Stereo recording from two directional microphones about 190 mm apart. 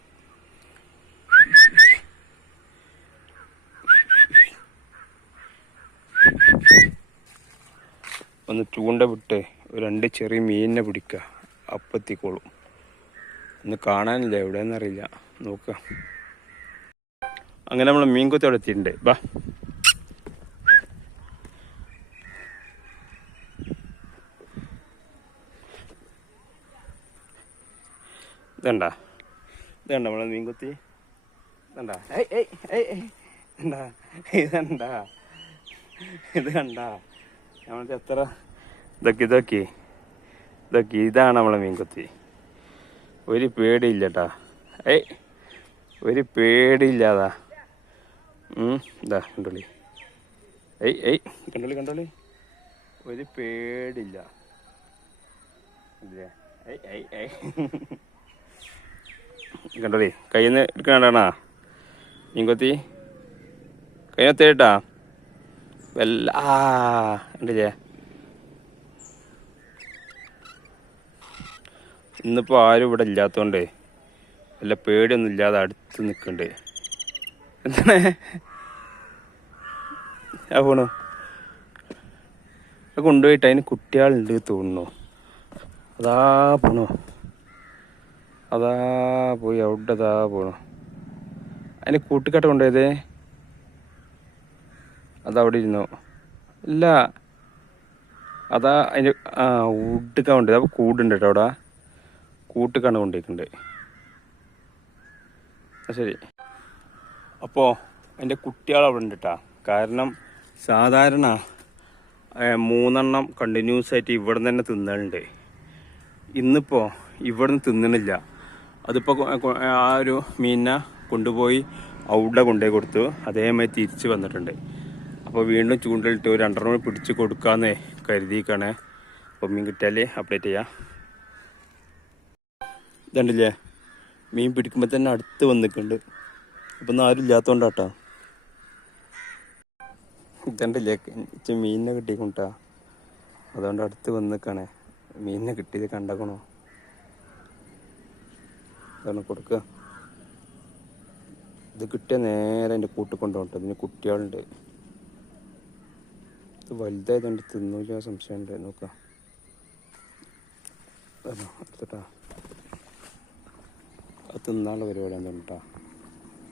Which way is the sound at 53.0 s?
Centre (ahead or behind).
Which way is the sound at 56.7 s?
Centre (ahead or behind).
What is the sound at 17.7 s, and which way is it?
Speech, centre (ahead or behind).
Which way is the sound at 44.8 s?
10° right (ahead or behind).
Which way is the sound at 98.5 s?
5° right (ahead or behind).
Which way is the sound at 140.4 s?
15° left (ahead or behind).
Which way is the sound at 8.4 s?
10° right (ahead or behind).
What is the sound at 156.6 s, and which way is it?
Speech, 15° left (ahead or behind).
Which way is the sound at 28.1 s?
Centre (ahead or behind).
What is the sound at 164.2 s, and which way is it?
Speech, 25° left (ahead or behind).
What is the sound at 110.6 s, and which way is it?
Speech, 70° left (ahead or behind).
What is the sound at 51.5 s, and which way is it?
Speech, 45° left (ahead or behind).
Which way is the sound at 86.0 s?
20° right (ahead or behind).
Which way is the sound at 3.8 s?
35° left (ahead or behind).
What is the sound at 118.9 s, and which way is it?
Speech, 25° left (ahead or behind).